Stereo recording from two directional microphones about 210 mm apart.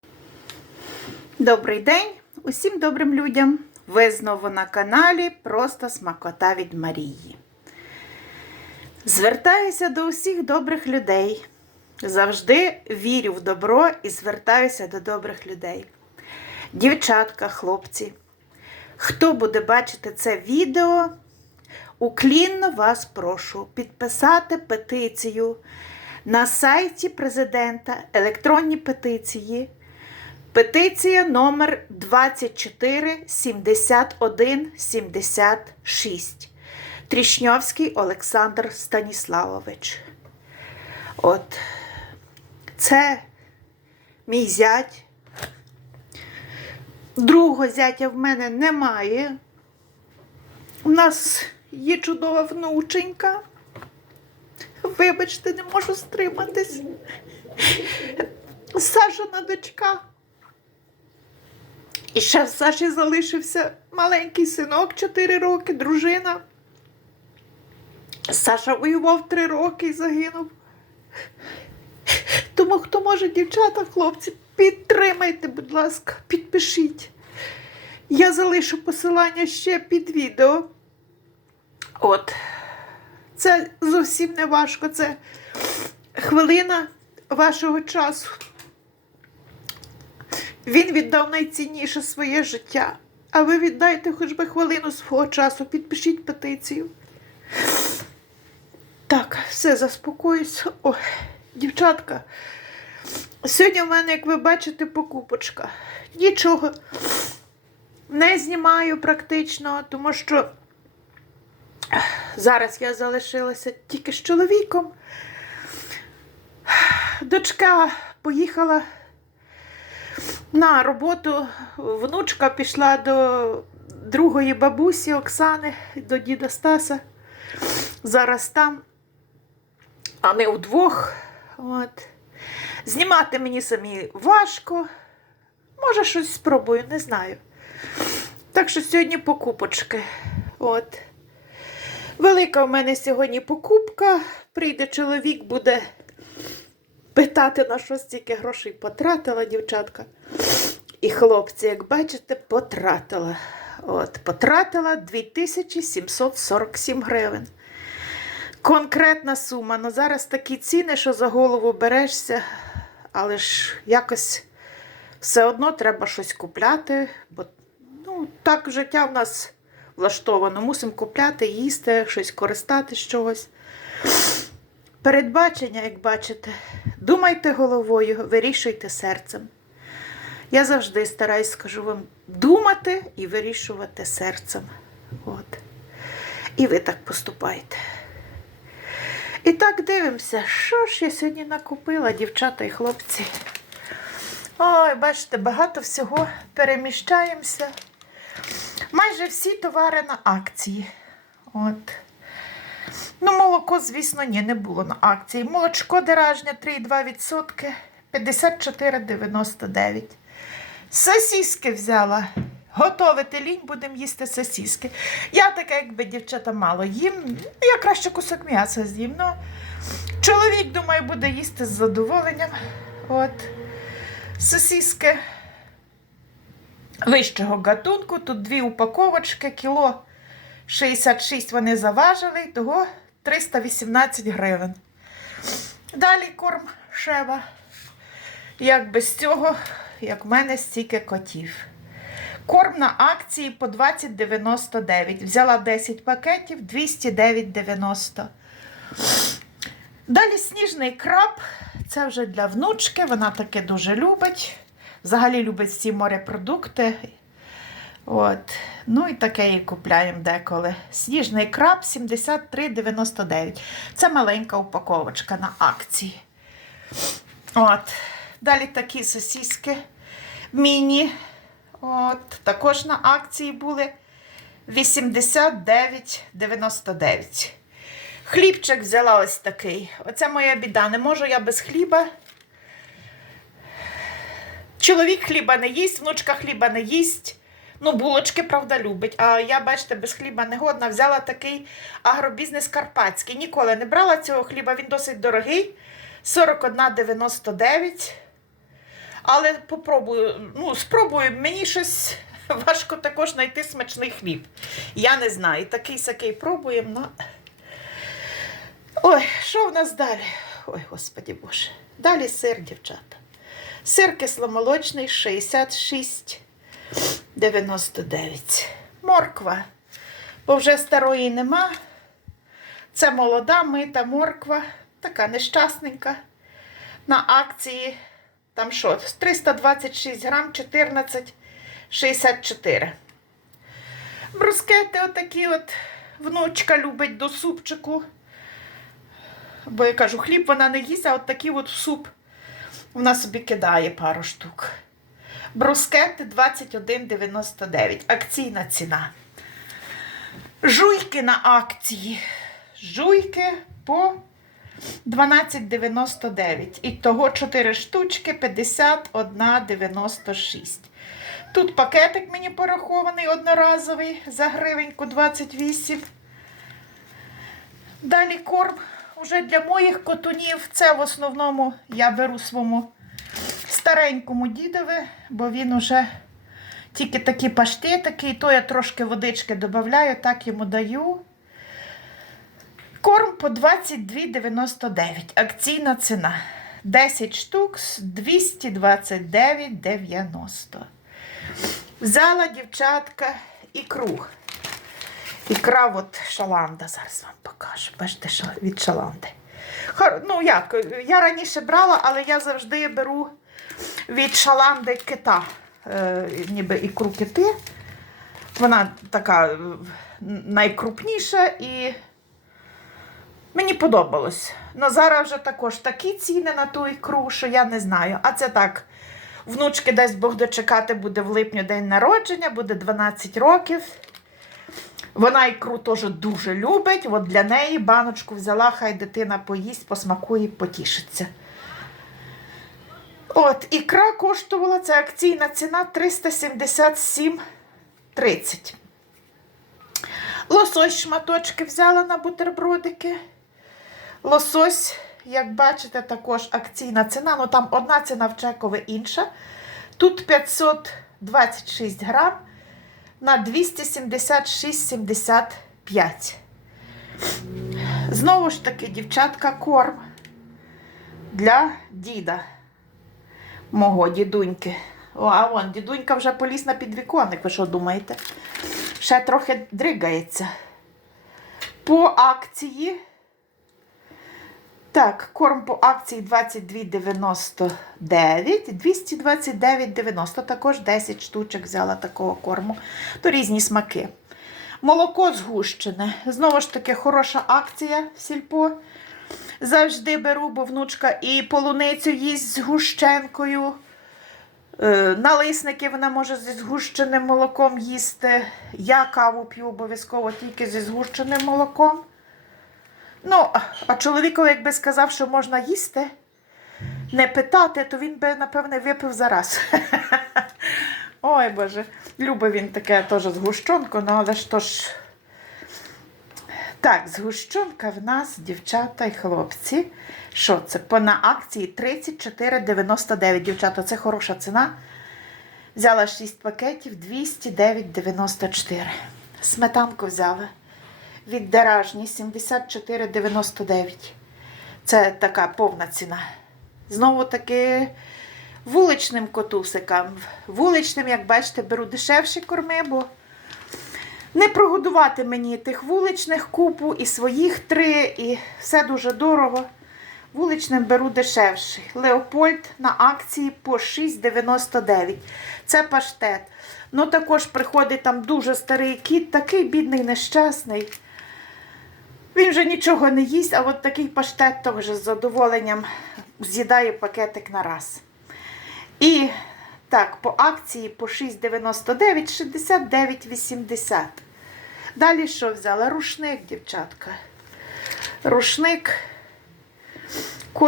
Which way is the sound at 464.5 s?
15° left (ahead or behind).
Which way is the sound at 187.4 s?
15° left (ahead or behind).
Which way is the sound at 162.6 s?
15° left (ahead or behind).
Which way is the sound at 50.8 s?
15° left (ahead or behind).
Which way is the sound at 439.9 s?
15° left (ahead or behind).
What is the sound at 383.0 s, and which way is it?
Speech, 25° left (ahead or behind).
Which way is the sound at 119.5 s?
15° left (ahead or behind).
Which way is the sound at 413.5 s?
10° left (ahead or behind).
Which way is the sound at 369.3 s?
25° left (ahead or behind).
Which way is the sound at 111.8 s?
15° left (ahead or behind).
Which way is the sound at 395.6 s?
15° left (ahead or behind).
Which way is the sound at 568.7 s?
15° left (ahead or behind).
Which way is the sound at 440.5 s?
15° left (ahead or behind).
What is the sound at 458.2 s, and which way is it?
Speech, 20° left (ahead or behind).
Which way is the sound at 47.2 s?
15° left (ahead or behind).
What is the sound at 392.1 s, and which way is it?
Speech, 25° left (ahead or behind).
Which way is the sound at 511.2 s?
15° left (ahead or behind).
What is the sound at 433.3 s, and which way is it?
Speech, 15° left (ahead or behind).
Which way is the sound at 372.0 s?
20° left (ahead or behind).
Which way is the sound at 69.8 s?
15° left (ahead or behind).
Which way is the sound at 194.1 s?
10° left (ahead or behind).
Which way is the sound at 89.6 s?
15° left (ahead or behind).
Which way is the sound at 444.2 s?
15° left (ahead or behind).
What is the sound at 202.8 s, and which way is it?
A woman's voice, 15° left (ahead or behind).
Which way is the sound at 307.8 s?
25° left (ahead or behind).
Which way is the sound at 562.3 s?
15° left (ahead or behind).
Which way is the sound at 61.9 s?
15° left (ahead or behind).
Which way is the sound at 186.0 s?
15° left (ahead or behind).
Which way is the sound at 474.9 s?
15° left (ahead or behind).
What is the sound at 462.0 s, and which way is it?
Speech, 15° left (ahead or behind).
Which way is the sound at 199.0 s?
15° left (ahead or behind).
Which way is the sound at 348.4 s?
25° left (ahead or behind).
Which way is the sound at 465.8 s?
15° left (ahead or behind).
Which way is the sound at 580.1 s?
15° left (ahead or behind).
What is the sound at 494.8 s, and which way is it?
Speech, 15° left (ahead or behind).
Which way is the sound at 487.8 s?
20° left (ahead or behind).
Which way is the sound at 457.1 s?
15° left (ahead or behind).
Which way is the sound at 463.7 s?
15° left (ahead or behind).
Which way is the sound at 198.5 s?
15° left (ahead or behind).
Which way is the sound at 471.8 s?
15° left (ahead or behind).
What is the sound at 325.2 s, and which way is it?
Speech, 25° left (ahead or behind).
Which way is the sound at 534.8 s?
20° left (ahead or behind).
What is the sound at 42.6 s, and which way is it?
Speech, 15° left (ahead or behind).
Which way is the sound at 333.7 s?
25° left (ahead or behind).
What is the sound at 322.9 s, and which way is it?
Speech, 25° left (ahead or behind).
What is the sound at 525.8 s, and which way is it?
Speech, 20° left (ahead or behind).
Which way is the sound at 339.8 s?
25° left (ahead or behind).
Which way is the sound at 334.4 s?
20° left (ahead or behind).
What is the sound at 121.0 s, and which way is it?
A woman's voice, 15° left (ahead or behind).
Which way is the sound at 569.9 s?
15° left (ahead or behind).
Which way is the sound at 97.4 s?
15° left (ahead or behind).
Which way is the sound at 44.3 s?
15° left (ahead or behind).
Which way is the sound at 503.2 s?
15° left (ahead or behind).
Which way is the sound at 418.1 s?
15° left (ahead or behind).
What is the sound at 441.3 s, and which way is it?
Speech, 15° left (ahead or behind).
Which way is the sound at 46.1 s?
15° left (ahead or behind).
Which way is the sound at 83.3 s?
15° left (ahead or behind).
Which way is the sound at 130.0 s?
10° left (ahead or behind).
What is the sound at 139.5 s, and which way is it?
A woman's voice, 15° left (ahead or behind).